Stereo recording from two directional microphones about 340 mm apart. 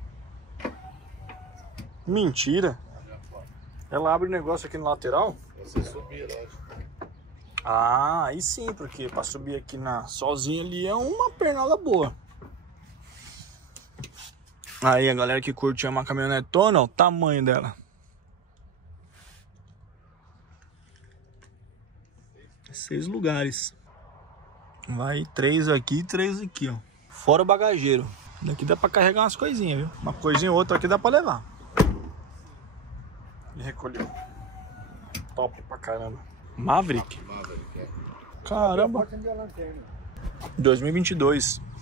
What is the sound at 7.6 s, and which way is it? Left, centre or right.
Speech, centre.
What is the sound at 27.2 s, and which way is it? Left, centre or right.
Speech, right.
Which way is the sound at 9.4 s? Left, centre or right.
Centre.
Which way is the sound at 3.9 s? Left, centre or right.
Centre.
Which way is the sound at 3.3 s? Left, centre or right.
Right.